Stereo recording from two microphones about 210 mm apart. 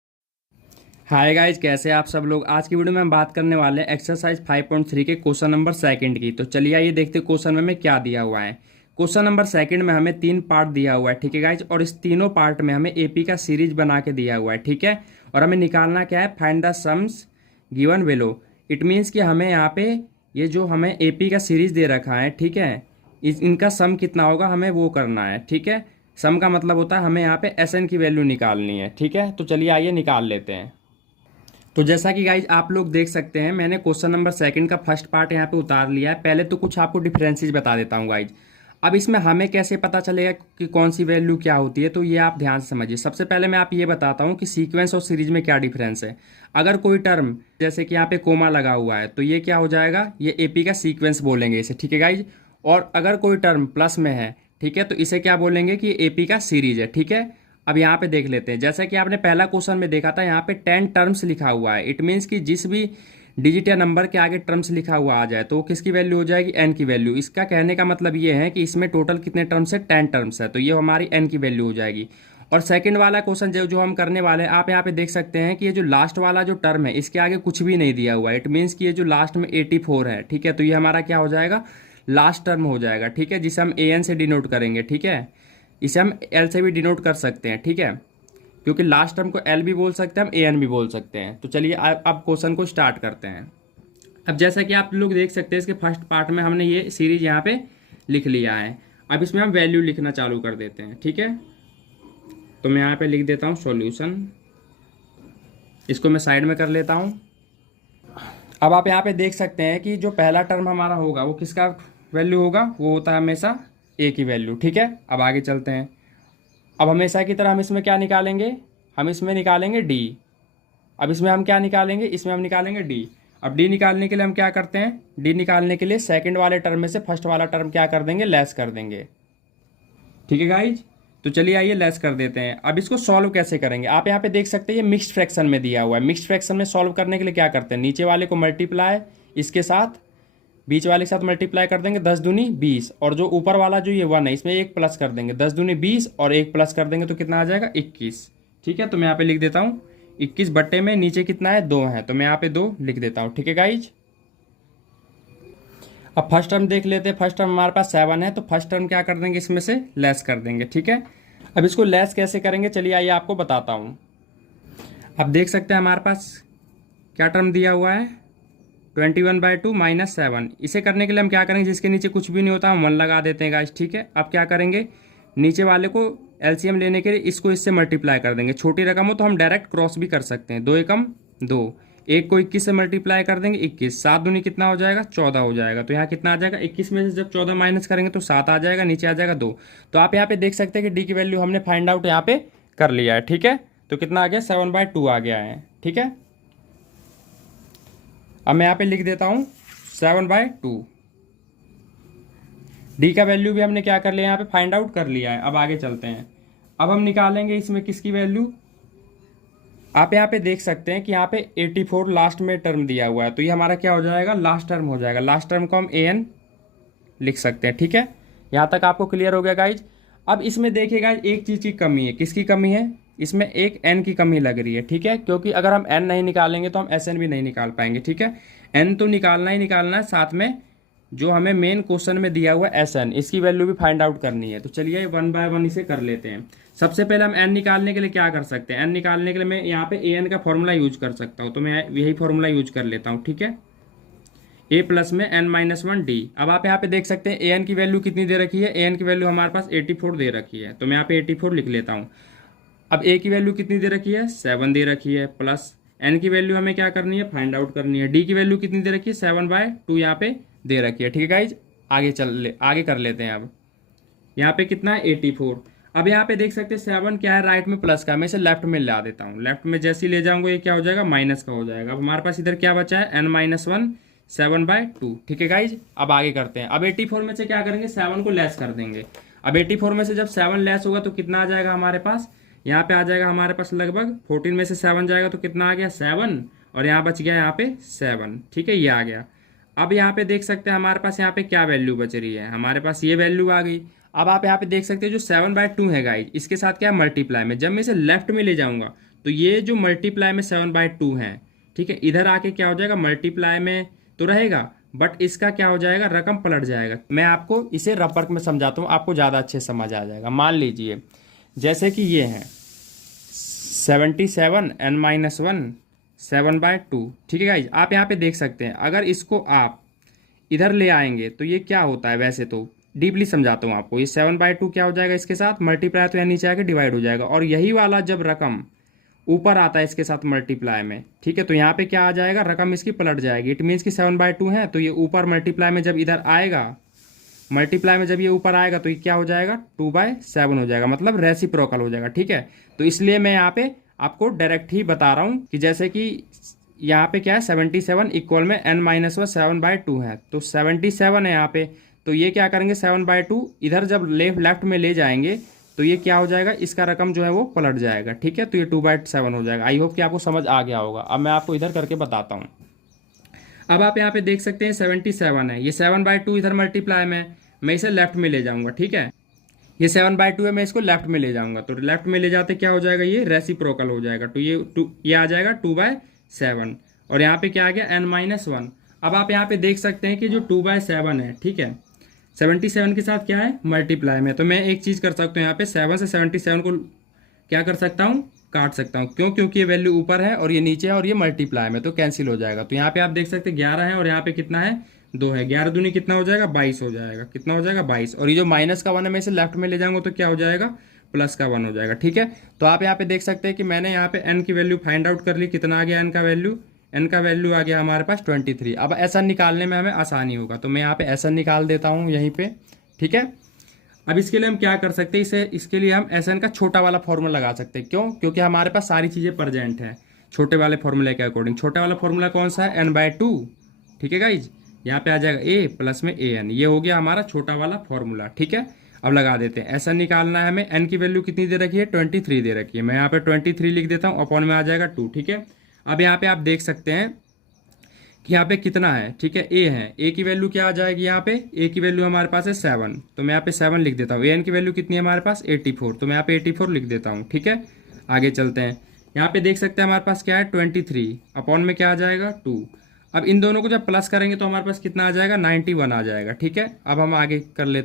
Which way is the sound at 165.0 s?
40° right (ahead or behind).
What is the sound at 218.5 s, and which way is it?
Speech, 20° right (ahead or behind).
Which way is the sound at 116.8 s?
35° right (ahead or behind).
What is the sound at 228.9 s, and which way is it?
Speech, 55° right (ahead or behind).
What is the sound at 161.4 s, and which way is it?
Speech, 30° right (ahead or behind).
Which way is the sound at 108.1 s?
20° right (ahead or behind).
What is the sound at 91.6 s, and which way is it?
Speech, 40° right (ahead or behind).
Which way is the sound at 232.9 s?
25° right (ahead or behind).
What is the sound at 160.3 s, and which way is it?
Speech, 50° right (ahead or behind).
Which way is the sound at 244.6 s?
60° right (ahead or behind).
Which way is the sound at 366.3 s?
50° right (ahead or behind).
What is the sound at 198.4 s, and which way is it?
Speech, 35° right (ahead or behind).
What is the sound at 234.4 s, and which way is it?
Speech, 45° right (ahead or behind).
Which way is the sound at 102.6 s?
50° right (ahead or behind).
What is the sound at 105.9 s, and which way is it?
Speech, 55° right (ahead or behind).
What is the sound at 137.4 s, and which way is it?
Speech, 40° right (ahead or behind).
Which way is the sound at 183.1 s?
50° right (ahead or behind).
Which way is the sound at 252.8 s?
45° right (ahead or behind).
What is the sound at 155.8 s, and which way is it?
Speech, 25° right (ahead or behind).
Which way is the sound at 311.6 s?
35° right (ahead or behind).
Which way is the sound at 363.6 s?
50° right (ahead or behind).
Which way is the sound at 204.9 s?
50° right (ahead or behind).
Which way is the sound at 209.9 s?
45° right (ahead or behind).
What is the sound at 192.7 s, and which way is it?
Speech, centre (ahead or behind).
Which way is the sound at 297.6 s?
50° right (ahead or behind).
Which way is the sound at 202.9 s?
40° right (ahead or behind).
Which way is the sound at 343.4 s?
40° right (ahead or behind).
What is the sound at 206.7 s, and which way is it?
Speech, 55° right (ahead or behind).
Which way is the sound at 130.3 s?
55° right (ahead or behind).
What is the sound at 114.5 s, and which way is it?
Speech, 35° right (ahead or behind).